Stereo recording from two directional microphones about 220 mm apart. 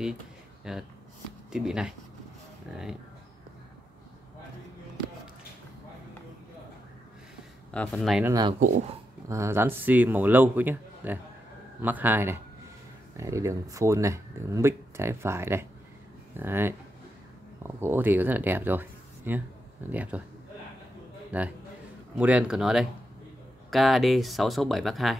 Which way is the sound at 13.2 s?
15° right (ahead or behind).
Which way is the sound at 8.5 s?
30° right (ahead or behind).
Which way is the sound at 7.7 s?
5° left (ahead or behind).